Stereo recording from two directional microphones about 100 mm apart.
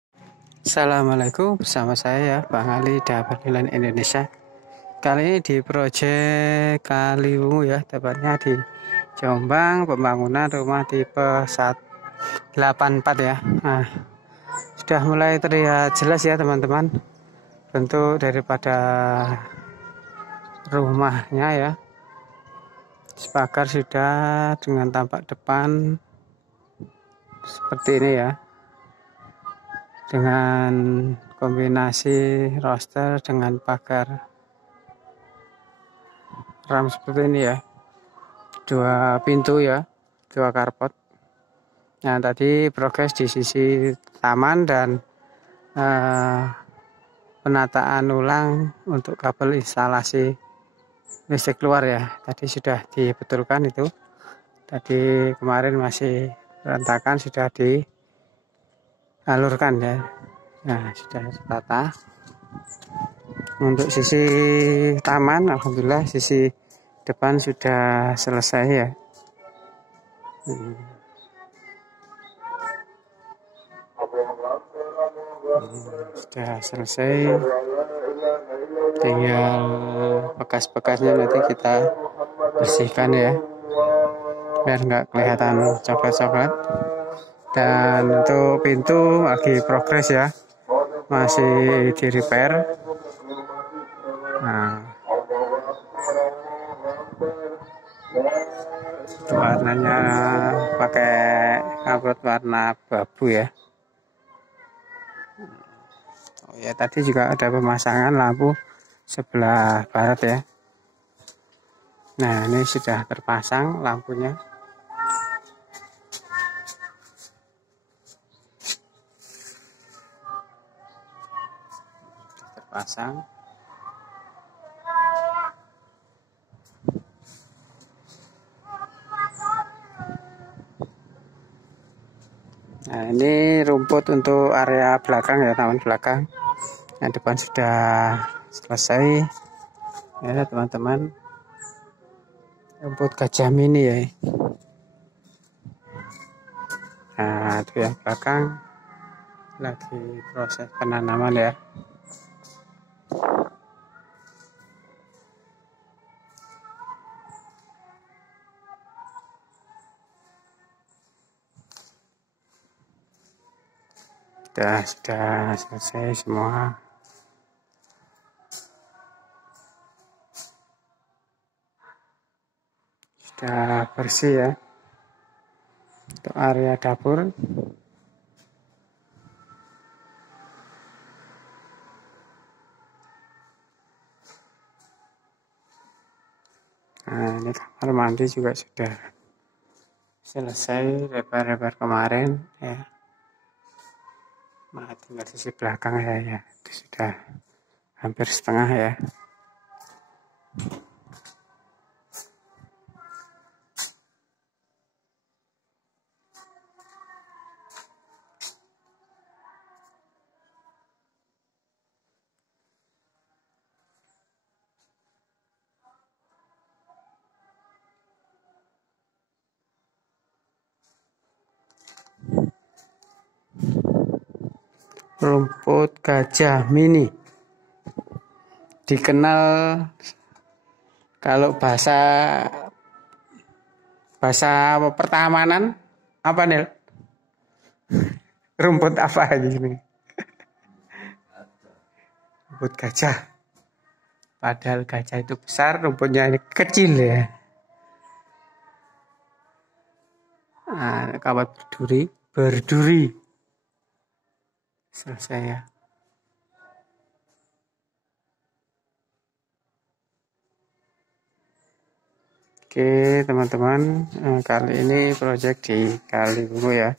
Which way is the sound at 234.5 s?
50° right (ahead or behind).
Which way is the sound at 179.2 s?
30° right (ahead or behind).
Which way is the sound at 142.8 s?
30° right (ahead or behind).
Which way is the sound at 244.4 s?
25° right (ahead or behind).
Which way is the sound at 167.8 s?
30° right (ahead or behind).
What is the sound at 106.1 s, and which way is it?
Speech, 35° right (ahead or behind).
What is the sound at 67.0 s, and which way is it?
Speech, 20° right (ahead or behind).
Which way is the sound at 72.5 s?
30° right (ahead or behind).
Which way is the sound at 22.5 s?
25° right (ahead or behind).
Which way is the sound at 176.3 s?
30° right (ahead or behind).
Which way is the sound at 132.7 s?
30° right (ahead or behind).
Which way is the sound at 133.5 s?
35° right (ahead or behind).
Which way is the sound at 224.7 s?
35° right (ahead or behind).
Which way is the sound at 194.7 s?
30° right (ahead or behind).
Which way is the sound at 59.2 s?
30° right (ahead or behind).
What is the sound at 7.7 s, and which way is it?
A man's voice, 40° right (ahead or behind).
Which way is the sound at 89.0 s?
30° right (ahead or behind).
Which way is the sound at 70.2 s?
30° right (ahead or behind).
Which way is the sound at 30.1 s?
35° right (ahead or behind).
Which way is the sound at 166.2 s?
25° right (ahead or behind).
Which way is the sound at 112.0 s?
35° right (ahead or behind).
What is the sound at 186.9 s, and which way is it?
Speech, 30° right (ahead or behind).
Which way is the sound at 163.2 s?
30° right (ahead or behind).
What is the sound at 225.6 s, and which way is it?
Speech, 45° right (ahead or behind).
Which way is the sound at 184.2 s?
30° right (ahead or behind).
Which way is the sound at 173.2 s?
25° right (ahead or behind).